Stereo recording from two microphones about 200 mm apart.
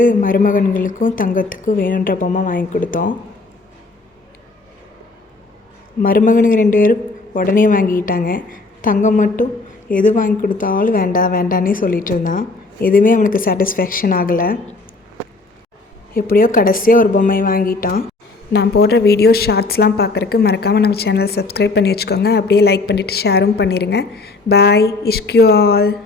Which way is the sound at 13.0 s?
40° left (ahead or behind).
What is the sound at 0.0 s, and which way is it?
A woman's voice, 45° left (ahead or behind).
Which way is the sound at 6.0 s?
45° left (ahead or behind).